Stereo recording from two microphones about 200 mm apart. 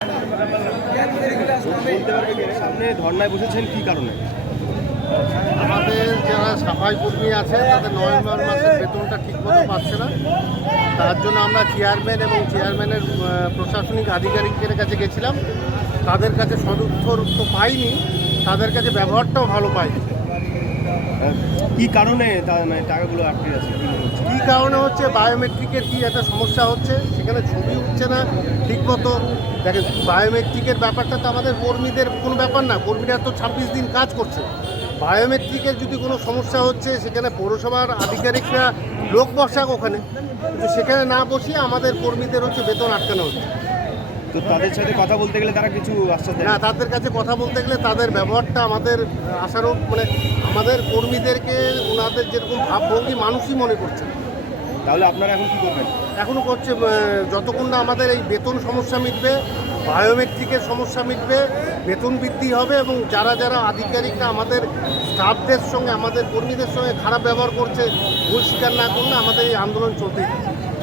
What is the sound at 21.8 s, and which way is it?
Speech, 45° left (ahead or behind).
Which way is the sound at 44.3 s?
45° left (ahead or behind).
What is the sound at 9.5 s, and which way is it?
Speech, 55° right (ahead or behind).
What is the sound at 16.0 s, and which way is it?
Speech, 10° left (ahead or behind).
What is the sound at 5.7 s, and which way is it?
Speech, 5° left (ahead or behind).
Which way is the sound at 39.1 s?
15° left (ahead or behind).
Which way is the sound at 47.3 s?
15° left (ahead or behind).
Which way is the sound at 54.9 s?
45° left (ahead or behind).